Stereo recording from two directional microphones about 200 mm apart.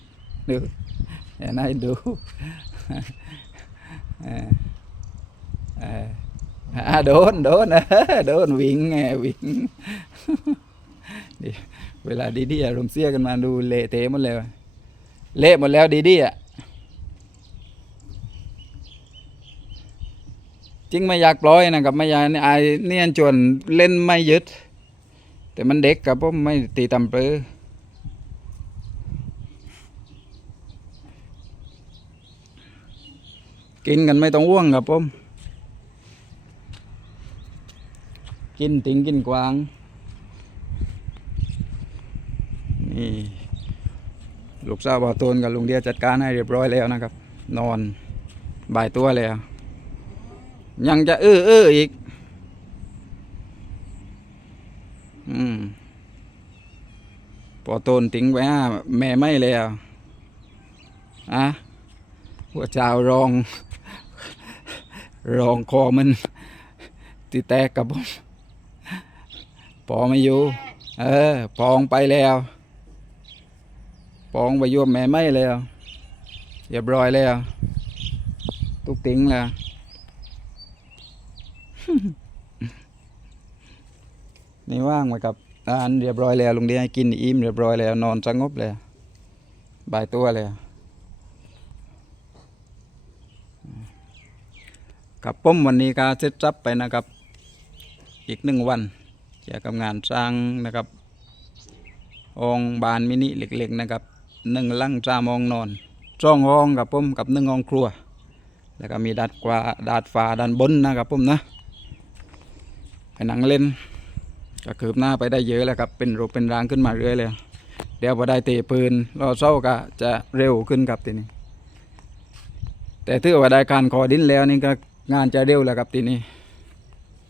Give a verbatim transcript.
ดูเดี๋ยวให้ดูอ่าโดนโดนนะโดนวิ่งไงวิ่งเวลาดีดีอารมณ์เสียกันมาดูเละเทะหมดเลยเละหมดแล้วดีดีอ่ะจริงไม่อยากปล่อยนะครับไม่อยากไอ้เนี่ยจวนเล่นไม่ยึดแต่มันเด็กกับผมไม่ตีตำปรือกินกันไม่ต้องว่วงครับผมกินติ่งกินกวางนี่ลูกสาวบ่าวตูนกับลุงเดียจัดการให้เรียบร้อยแล้วนะครับนอนบ่ายตัวแล้วยังจะอื้ออื้ออีกอืมพอตูนติ่งไว้ฮะแม่ไม่แล้วอ่ะหัวเจ้ารองรองคอมันตีแตกกับผมปอไม่อยู่เออปองไปแล้วปองไปยวมแม่ไม่แล้วเรียบร้อยแล้วตุกติ้งแล้วนี่ว่างไหมครับอันเรียบร้อยแล้วลุงเดียให้กินอิ่มเรียบร้อยแล้วนอนสงบเลยบ่ายตัวเลยกับป้มวันนี้ก็เสร็จสับไปนะครับอีกหนึ่งวันเกี่ยวกับงานสร้างนะครับองบานมินิเล็กๆนะครับหนึ่งลังจามองนอนจ้องห้องกับป้มกับหนึ่งห้องครัวแล้วก็มีดาดกว่าดาดฟ้าด้านบนนะครับป้มนะไปนั่งเล่นก็คืบหน้าไปได้เยอะแล้วครับเป็นรูปเป็นร่างขึ้นมาเรื่อยเลยเดี๋ยวพอได้เตะปืนรอเศร้าก็จะเร็วขึ้นครับทีนี้แต่ถ้าว่าได้การขอดินแล้วนี่ก็งานจะเร็วแล้วครับทีนี้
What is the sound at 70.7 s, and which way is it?
Sheep, 15° right (ahead or behind).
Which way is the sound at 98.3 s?
Centre (ahead or behind).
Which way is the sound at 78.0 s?
35° right (ahead or behind).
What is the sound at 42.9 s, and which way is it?
Speech, 10° right (ahead or behind).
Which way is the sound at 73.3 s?
20° right (ahead or behind).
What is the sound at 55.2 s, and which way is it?
Speech, centre (ahead or behind).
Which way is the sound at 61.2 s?
5° right (ahead or behind).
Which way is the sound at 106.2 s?
5° left (ahead or behind).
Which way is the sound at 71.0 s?
Centre (ahead or behind).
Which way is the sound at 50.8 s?
Centre (ahead or behind).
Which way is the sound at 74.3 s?
Centre (ahead or behind).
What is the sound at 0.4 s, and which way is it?
Speech, 10° right (ahead or behind).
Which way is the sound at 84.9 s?
20° right (ahead or behind).